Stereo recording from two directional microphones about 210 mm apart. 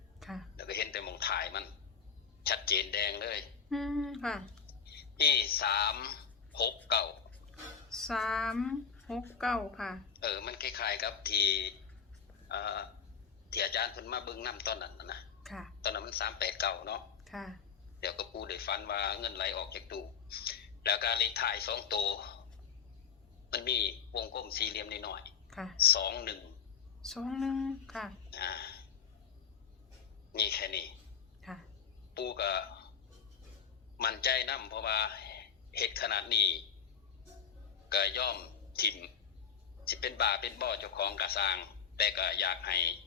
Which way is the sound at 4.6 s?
50° left (ahead or behind).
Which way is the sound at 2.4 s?
45° left (ahead or behind).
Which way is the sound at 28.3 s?
45° left (ahead or behind).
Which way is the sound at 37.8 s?
50° left (ahead or behind).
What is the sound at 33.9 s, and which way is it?
A man's voice, 45° left (ahead or behind).